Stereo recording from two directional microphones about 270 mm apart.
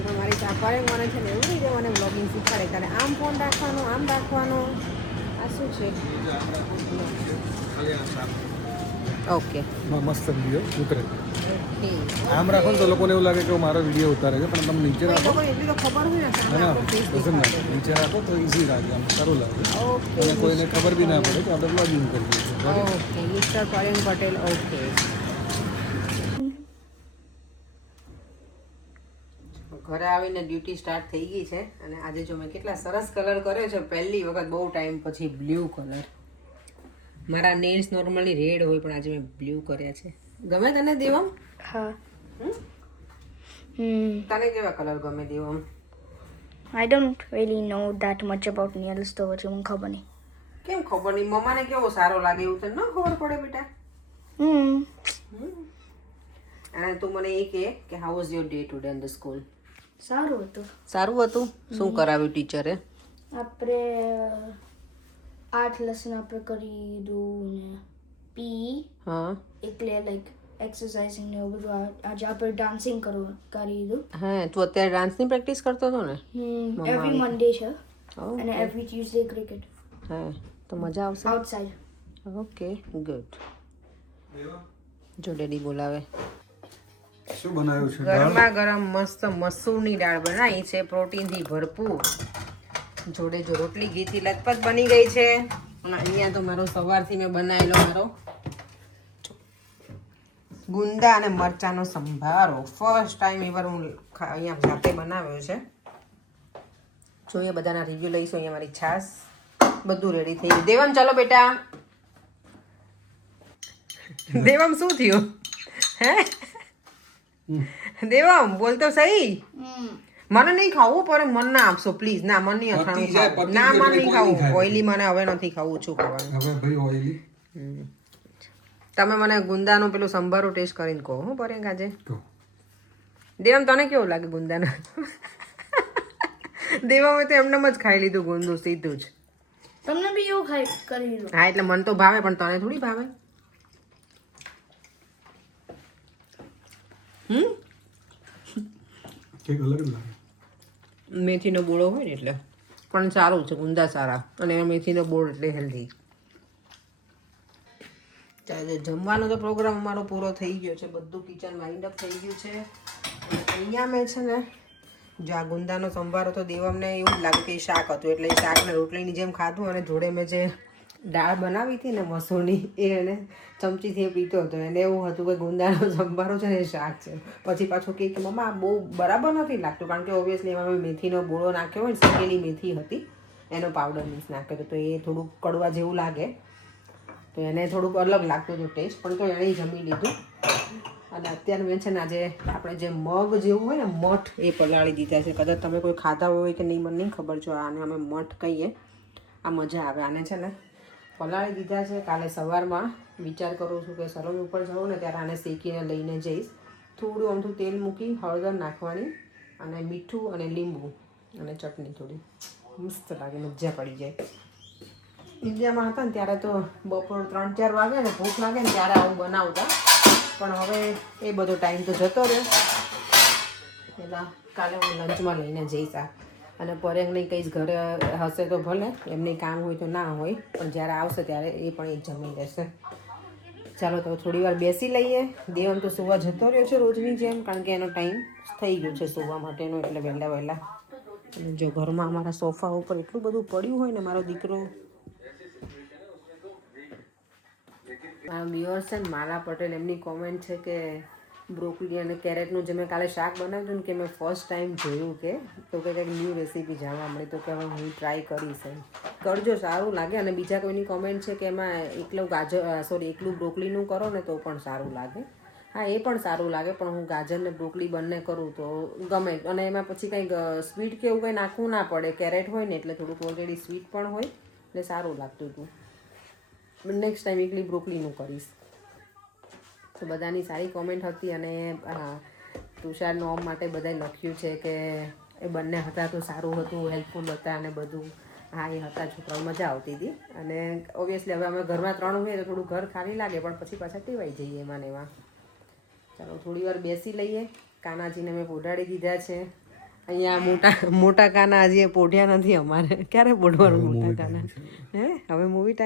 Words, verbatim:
મારી ચાપાએ મને છે ને એવું રીતે મને બ્લોગિંગ શીખવાડે ત્યારે આમ ફોન રાખવાનો આમ રાખવાનો આ શું છે ઓકે મસ્ત વિડીયો ઉતરે આમ રાખો તો લોકોને એવું લાગે કે મારો વિડીયો ઉતારે છે પણ તમે નીચે રાખો એટલી તો ખબર હોય ને નીચે રાખો તો ઈઝી લાગે આમ સારું લાગે અને કોઈને ખબર બી ના પડે કે આપણે બ્લોગિંગ કરીએ છીએ ઓકે મિસ્ટર પરેમ પટેલ ઓકે ઘરે આવીને ડ્યુટી સ્ટાર્ટ થઈ ગઈ છે અને આજે જો મેં કેટલા સરસ કલર કર્યો છે પહેલી વખત બહુ ટાઈમ પછી બ્લુ કલર મારા નેલ્સ નોર્મલી રેડ હોય પણ આજે મેં બ્લુ કર્યા છે ગમે તને દેવમ હા હમ તને કેવા કલર ગમે Devam I don't really know that much about nails તો પછી મને ખબર નહીં કેમ ખબર નહીં મમ્માને કેવો સારો લાગે એવું તને ન ખબર પડે બેટા હમ અને તું મને એ કે કે how was your day today in the school સારું હતું સારું હતું શું કરાવ્યું ટીચરે આપણે આઠ લેસન આપણે કરી દીધું ને પી હા એટલે લાઈક એક્સરસાઇઝિંગ ને બધું આજે આપણે ડાન્સિંગ કરવું કરી દીધું હા તું અત્યારે ડાન્સની પ્રેક્ટિસ કરતો હતો ને હમ એવરી મંડે છે અને એવરી ટ્યુઝડે ક્રિકેટ હા તો મજા આવશે આઉટસાઇડ ઓકે ગુડ જો ડેડી બોલાવે શું બનાવ્યું છે ગરમા ગરમ મસ્ત મસૂરની દાળ બનાવી છે પ્રોટીનથી ભરપૂર જોડે જો રોટલી ઘીથી લથપથ બની ગઈ છે અને અહીંયા તો મારો સવારથી મેં બનાવેલો મારો ગુંદા અને મરચાંનો સંભારો ફર્સ્ટ ટાઈમ એવર હું અહીંયા જાતે બનાવ્યો છે જોઈએ બધાના રિવ્યુ લઈશું અહીંયા મારી છાશ બધું રેડી થઈ ગયું દેવમ ચાલો બેટા દેવમ શું થયું હે દેવમ બોલ તો સહી મને નહીં ખાવું પર મન ના આપશો પ્લીઝ ના મન નહીં અથાણું ના મન નહીં ખાવું ઓઈલી મને હવે નથી ખાવું છું ખાવાનું હવે ભાઈ ઓઈલી તમે મને ગુંદાનું પેલું સંભારો ટેસ્ટ કરીને કહો હું પરેંગ આજે દેવમ તને કેવું લાગે ગુંદાના દેવમે તો એમને જ ખાઈ લીધું ગુંદુ સીધું જ તમને બી એવું ખાઈ કરી લીધું હા એટલે મન તો ભાવે પણ તને થોડી ભાવે હમ કેક અલગ લાગે મેથીનો બોળો હોય ને એટલે પણ સારું છે ગુંદા સારા અને મેથીનો બોળ એટલે હેલ્ધી જમવાનો તો પ્રોગ્રામ અમારો પૂરો થઈ ગયો છે, બધું કિચન વાઇન્ડ અપ થઈ ગયું છે. અહીંયા મેં છે ને જો આ ગુંદાનો સંભારો તો દેવમને એવું જ લાગે કે શાક હતું એટલે શાકને રોટલીની જેમ ખાધું, અને જોડે મેં જે દાળ બનાવી હતી ને મસૂરની એ એને ચમચીથી એ પીતો હતો. એને એવું હતું કે ગુંદાનો સંભારો છે ને એ શાક છે. પછી પાછું કહે કે મમ્મા બહુ બરાબર નથી લાગતું, કારણ કે ઓબ્વિયસલી એમાં મેં મેથીનો બોળો નાખ્યો હોય ને, શેકેલી મેથી હતી એનો પાવડર મિક્સ નાખ્યો તો એ થોડુંક કડવા જેવું લાગે, તો એને થોડુંક અલગ લાગતું હતું ટેસ્ટ, પણ તો એણે જમી લીધું. અને અત્યારે મેં છે ને આજે આપણે જે મગ જેવું હોય ને મઠ એ પલાળી દીધા છે. કદાચ તમે કોઈ ખાધા હોય કે નહીં મને નહીં ખબર છે. આને અમે મઠ કહીએ, આ મજા આવે. આને છે ને પલાળી દીધા છે. કાલે સવારમાં વિચાર કરું છું કે સલૂન ઉપર જાઉં ને ત્યારે આને શેકીને લઈને જઈશ. થોડું અમથું તેલ મૂકી હળદર નાખવાની અને મીઠું અને લીંબુ અને ચટણી થોડી, મસ્ત લાગે, મજા પડી જાય. ઇન્ડિયામાં હતા ને ત્યારે તો બપોર ત્રણ ચાર વાગે ને ભૂખ લાગે ને ત્યારે આવું બનાવતા, પણ હવે એ બધો ટાઈમ તો જતો રહ્યો. એટલે કાલે હું લંચમાં લઈને જઈશ આ. અને પરેંગને કંઈ ઘરે હશે તો ભલે, એમની કામ હોય તો ના હોય, પણ જ્યારે આવશે ત્યારે એ પણ એ જમી લેશે. ચાલો તો થોડી વાર બેસી લઈએ. દેવમ તો સુવા જતો રહ્યો છે રોજની જેમ, કારણ કે એનો ટાઈમ થઈ ગયો છે સુવા માટેનો, એટલે વહેલા વહેલા. અને જો ઘરમાં અમારા સોફા ઉપર એટલું બધું પડ્યું હોય ને, મારો દીકરો વ્યુઅર્સ છે ને માલા પટેલ એમની કોમેન્ટ છે કે બ્રોકલી અને કેરેટનું જે મેં કાલે શાક બનાવ્યું ને કે મેં ફર્સ્ટ ટાઈમ જોયું, કે તો કે કંઈક ન્યૂ રેસીપી જાણવા મળી, તો કે હવે હું ટ્રાય કરીશ. એમ કરજો, સારું લાગે. અને બીજા કોઈની કોમેન્ટ છે કે એમાં એકલું ગાજર સોરી એકલું બ્રોકલીનું કરો ને તો પણ સારું લાગે. હા એ પણ સારું લાગે, પણ હું ગાજર ને બ્રોકલી બંને કરું તો ગમે. અને એમાં પછી કંઈક સ્વીટ કે એવું કંઈ નાખવું ના પડે, કેરેટ હોય ને એટલે થોડુંક ઓલરેડી સ્વીટ પણ હોય એટલે સારું લાગતું હતું. નેક્સ્ટ ટાઈમ એકલી બ્રોકલીનું કરીશ. તો બધાની સારી કોમેન્ટ હતી. અને તુષાર નોમ માટે બધાએ લખ્યું છે કે એ બંને હતા તો સારું હતું, હેલ્પફુલ હતા અને બધું. હા એ હતા છોકરાઓ, મજા આવતી હતી. અને ઓબ્વિયસલી હવે અમે ઘરમાં ત્રણ હોઈએ તો થોડું ઘર ખાલી લાગે, પણ પછી પાછા ટેવાઈ જઈએ એમાં ને એમાં. ચાલો થોડી વાર બેસી લઈએ. કાનાજીને મેં પોઢાડી દીધા છે. અહીંયા મોટા મોટા કાના હજી પોઢ્યા નથી અમારે. ક્યારે પોઢવાનું મોટા કાના? હે હવે મૂવી ટાઈમ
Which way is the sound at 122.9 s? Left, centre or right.
Right.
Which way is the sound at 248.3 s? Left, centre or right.
Centre.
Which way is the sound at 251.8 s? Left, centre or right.
Centre.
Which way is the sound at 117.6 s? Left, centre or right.
Centre.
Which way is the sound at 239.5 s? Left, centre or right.
Centre.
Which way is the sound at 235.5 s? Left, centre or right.
Centre.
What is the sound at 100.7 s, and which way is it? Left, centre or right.
Speech, centre.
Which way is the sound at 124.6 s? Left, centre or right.
Centre.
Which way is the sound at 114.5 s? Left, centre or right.
Centre.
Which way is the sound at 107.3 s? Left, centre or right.
Centre.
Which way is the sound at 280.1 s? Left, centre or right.
Centre.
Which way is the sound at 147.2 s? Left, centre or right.
Centre.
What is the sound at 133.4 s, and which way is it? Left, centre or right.
A woman's voice, centre.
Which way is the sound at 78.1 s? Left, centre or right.
Centre.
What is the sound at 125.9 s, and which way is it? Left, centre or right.
Cutlery, right.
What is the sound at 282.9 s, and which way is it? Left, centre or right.
Speech, centre.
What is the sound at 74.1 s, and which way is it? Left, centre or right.
Speech, centre.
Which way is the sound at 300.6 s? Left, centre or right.
Left.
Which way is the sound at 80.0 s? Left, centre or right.
Centre.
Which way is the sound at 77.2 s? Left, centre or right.
Centre.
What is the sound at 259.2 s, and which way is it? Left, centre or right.
A woman's voice, centre.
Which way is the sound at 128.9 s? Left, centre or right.
Centre.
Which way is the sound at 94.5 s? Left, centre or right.
Centre.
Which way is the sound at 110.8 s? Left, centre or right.
Centre.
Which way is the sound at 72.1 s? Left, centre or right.
Left.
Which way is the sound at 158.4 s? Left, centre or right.
Centre.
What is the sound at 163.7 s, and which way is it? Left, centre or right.
Speech, centre.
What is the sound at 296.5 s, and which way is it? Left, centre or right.
Speech, centre.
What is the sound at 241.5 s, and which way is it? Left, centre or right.
A woman's voice, right.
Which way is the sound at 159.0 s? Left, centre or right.
Centre.